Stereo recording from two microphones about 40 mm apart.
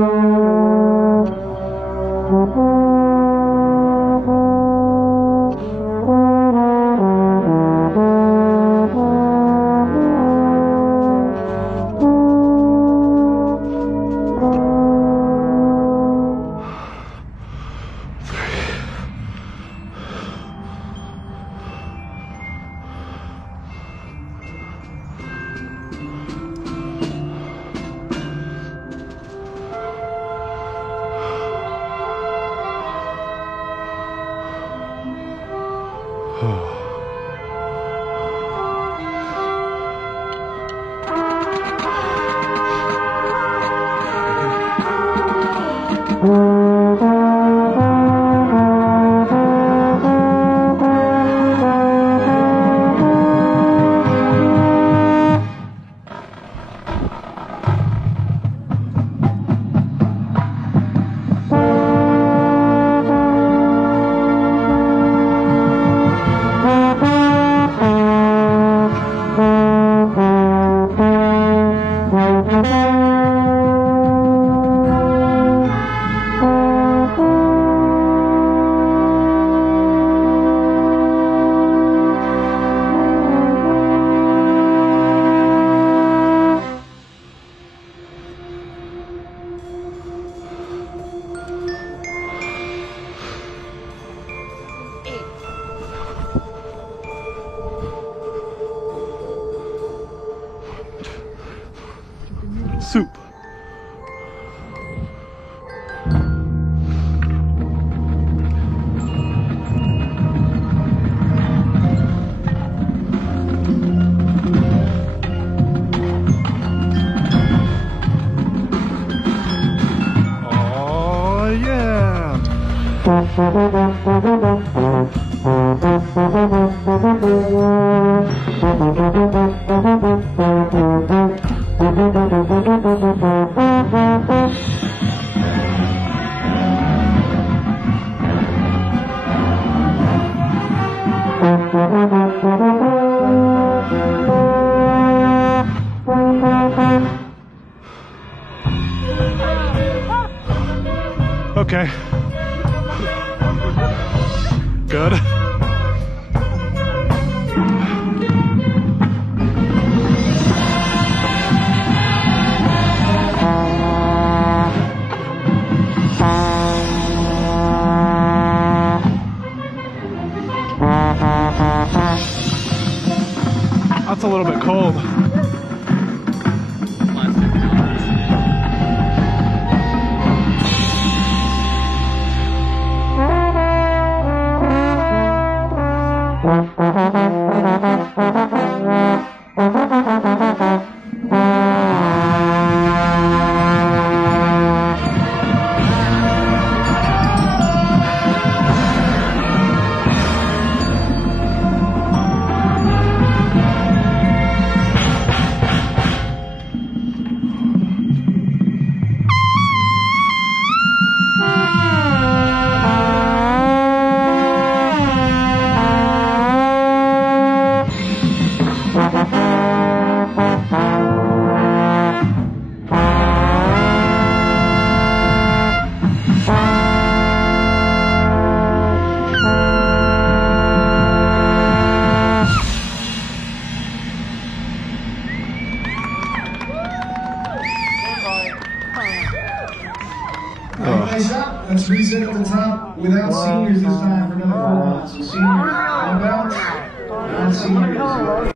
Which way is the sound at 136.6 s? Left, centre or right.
Left.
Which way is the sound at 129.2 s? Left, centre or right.
Left.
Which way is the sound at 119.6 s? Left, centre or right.
Left.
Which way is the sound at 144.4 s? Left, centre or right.
Left.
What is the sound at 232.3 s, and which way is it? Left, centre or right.
Music, left.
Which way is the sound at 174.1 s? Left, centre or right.
Centre.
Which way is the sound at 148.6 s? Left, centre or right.
Left.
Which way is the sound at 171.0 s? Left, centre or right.
Left.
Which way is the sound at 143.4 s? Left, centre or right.
Left.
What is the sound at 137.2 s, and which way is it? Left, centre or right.
Music, centre.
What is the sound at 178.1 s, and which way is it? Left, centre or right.
Music, left.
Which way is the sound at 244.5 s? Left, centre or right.
Left.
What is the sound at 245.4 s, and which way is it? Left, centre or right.
Music, left.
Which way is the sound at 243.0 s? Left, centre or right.
Centre.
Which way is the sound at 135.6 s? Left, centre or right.
Left.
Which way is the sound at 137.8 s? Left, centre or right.
Left.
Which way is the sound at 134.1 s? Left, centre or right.
Centre.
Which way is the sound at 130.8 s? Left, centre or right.
Left.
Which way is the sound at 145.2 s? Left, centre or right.
Centre.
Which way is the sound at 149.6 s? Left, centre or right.
Left.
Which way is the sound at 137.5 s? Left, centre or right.
Left.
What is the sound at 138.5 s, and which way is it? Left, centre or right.
Music, left.